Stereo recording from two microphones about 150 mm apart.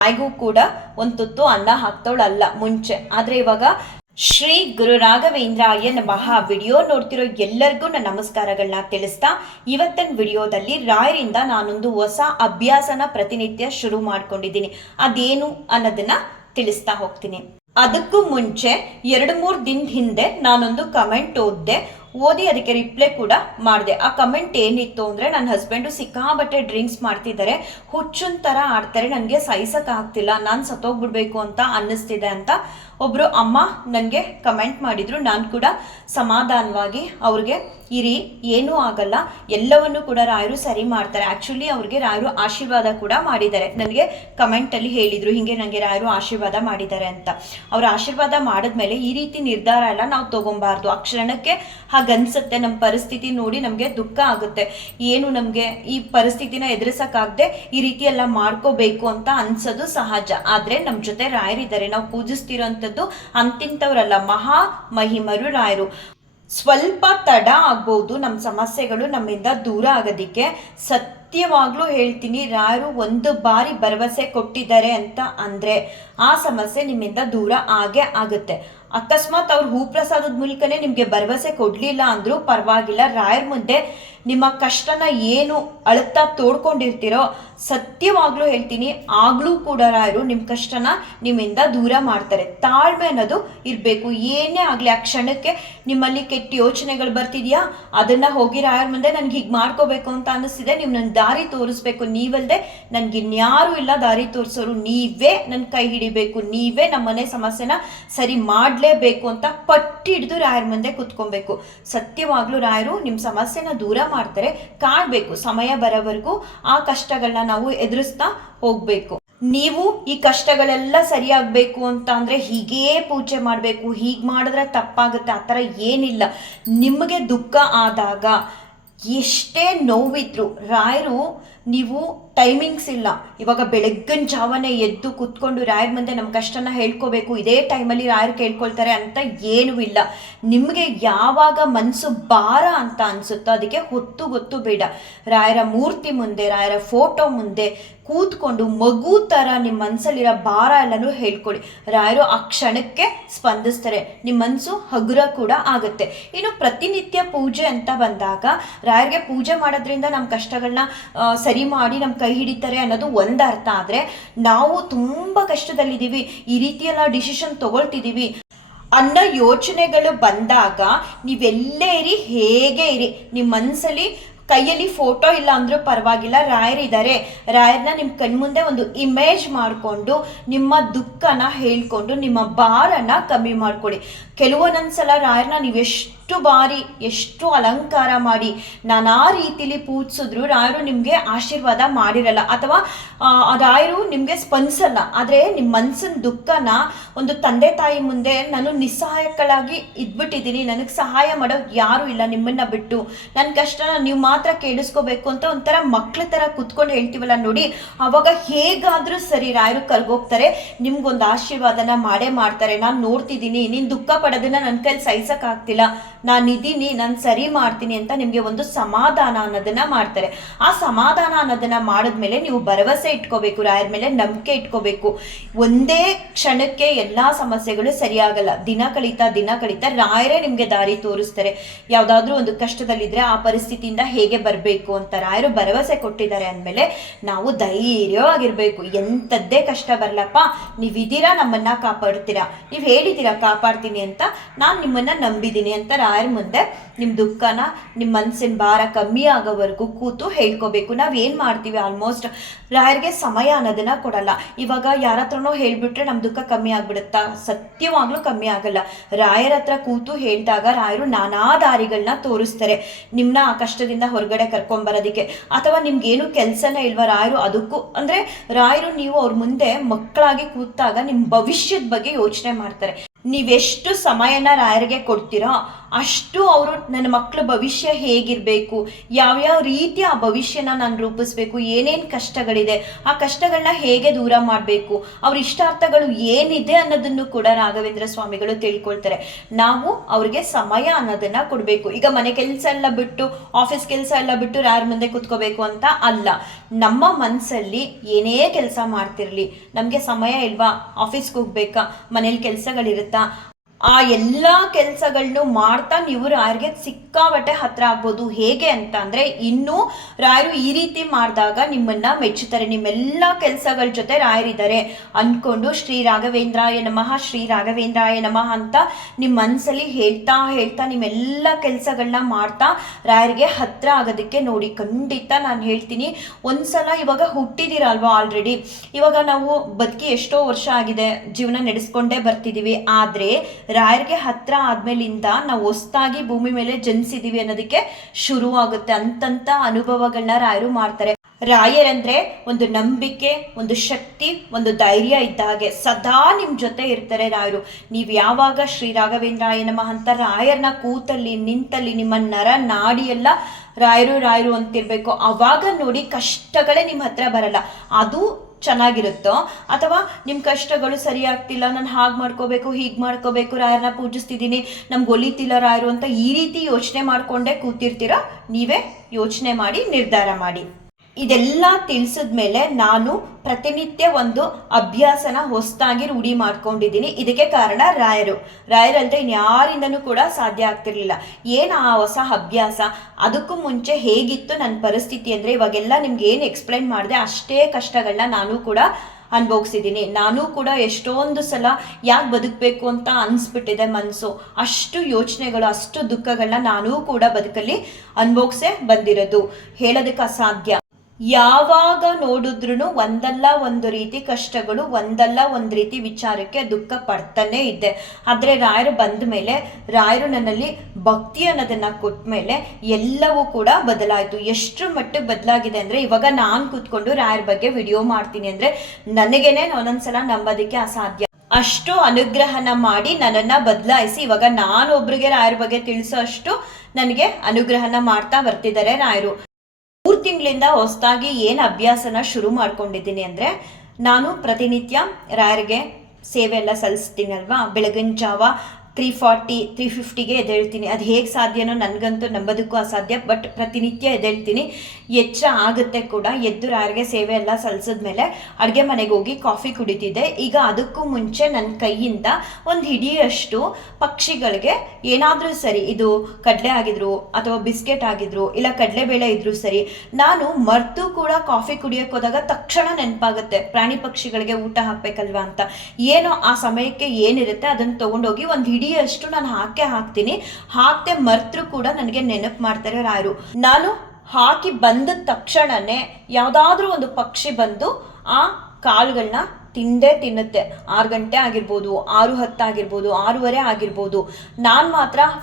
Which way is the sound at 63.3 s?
40° right (ahead or behind).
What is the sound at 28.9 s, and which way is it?
A woman's voice, 40° right (ahead or behind).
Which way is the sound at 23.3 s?
40° right (ahead or behind).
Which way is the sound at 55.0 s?
40° right (ahead or behind).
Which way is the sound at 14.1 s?
45° right (ahead or behind).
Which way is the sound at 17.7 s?
45° right (ahead or behind).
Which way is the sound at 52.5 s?
40° right (ahead or behind).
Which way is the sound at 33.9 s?
40° right (ahead or behind).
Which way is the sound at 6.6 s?
45° right (ahead or behind).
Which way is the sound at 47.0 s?
40° right (ahead or behind).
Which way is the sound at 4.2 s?
50° right (ahead or behind).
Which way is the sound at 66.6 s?
40° right (ahead or behind).